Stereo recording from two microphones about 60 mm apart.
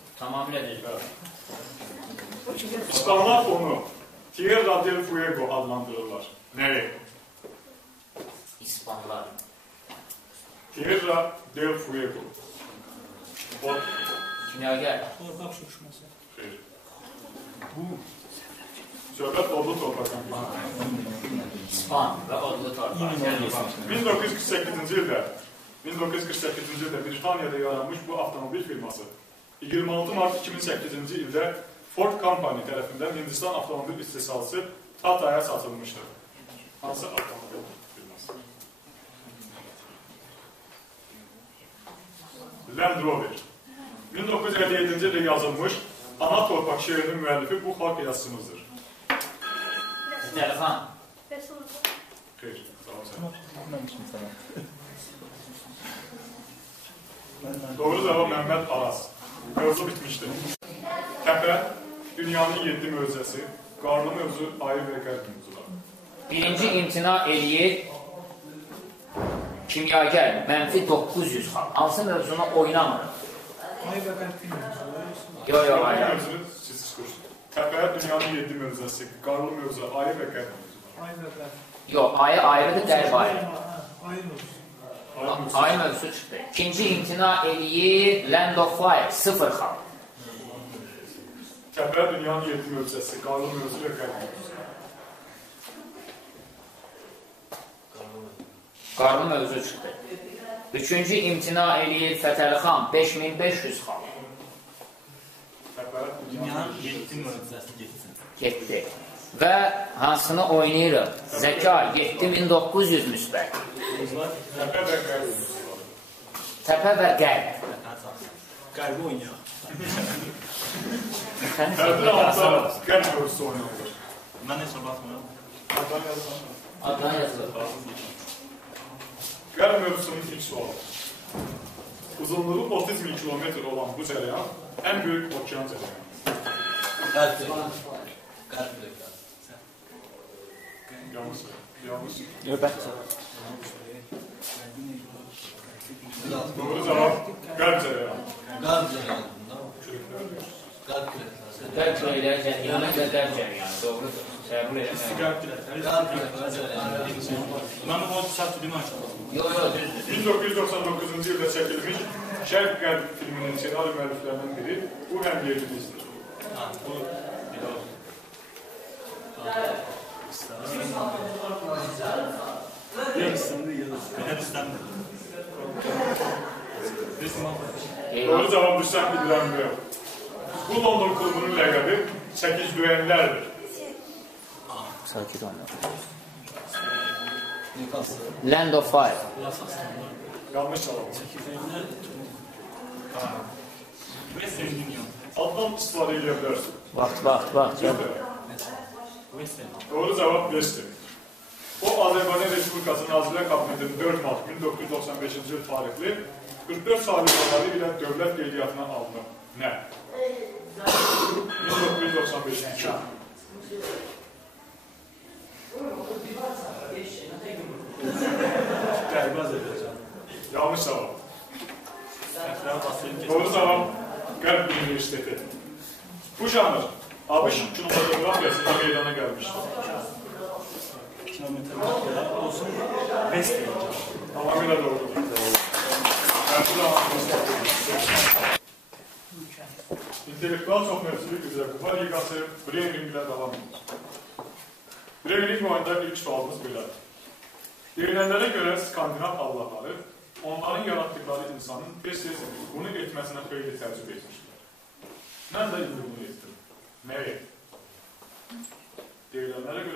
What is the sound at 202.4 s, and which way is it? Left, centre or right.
Speech, centre.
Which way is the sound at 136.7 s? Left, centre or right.
Centre.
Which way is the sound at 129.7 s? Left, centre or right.
Centre.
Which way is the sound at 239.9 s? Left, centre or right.
Centre.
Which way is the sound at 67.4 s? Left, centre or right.
Left.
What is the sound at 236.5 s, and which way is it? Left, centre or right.
Speech, centre.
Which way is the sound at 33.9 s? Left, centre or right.
Centre.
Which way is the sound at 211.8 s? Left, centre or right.
Left.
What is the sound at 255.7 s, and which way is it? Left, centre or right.
A man's voice, centre.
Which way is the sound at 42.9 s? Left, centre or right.
Centre.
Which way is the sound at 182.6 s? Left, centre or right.
Centre.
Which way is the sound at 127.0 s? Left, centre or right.
Left.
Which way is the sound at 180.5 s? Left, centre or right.
Centre.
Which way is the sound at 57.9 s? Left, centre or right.
Centre.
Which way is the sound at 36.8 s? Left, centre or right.
Centre.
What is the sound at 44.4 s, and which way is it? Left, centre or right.
A man's voice, centre.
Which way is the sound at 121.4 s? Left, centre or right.
Centre.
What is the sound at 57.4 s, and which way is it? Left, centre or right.
Speech, left.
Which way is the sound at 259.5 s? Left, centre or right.
Centre.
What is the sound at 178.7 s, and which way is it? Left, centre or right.
Speech, left.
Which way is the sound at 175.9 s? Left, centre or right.
Centre.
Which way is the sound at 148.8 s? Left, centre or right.
Centre.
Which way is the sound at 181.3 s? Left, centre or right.
Centre.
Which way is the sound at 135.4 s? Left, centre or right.
Left.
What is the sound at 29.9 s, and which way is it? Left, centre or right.
Speech, centre.